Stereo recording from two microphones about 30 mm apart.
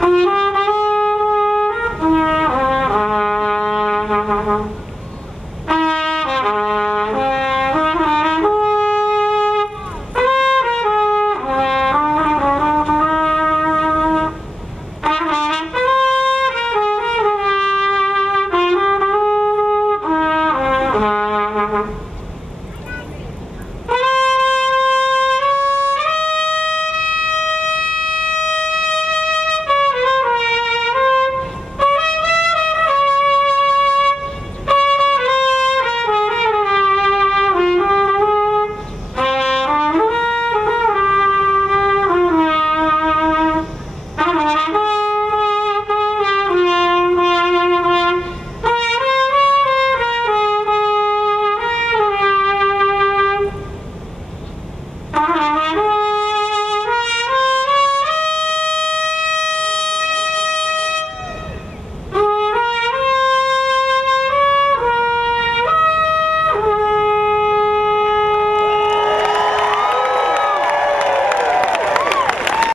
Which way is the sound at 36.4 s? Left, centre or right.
Centre.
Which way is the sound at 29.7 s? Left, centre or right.
Centre.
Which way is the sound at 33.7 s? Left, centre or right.
Left.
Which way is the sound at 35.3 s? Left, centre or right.
Left.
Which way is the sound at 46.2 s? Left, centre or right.
Centre.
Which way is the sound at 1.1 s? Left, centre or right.
Centre.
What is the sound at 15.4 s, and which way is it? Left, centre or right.
Trumpet, centre.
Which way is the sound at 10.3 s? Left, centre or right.
Left.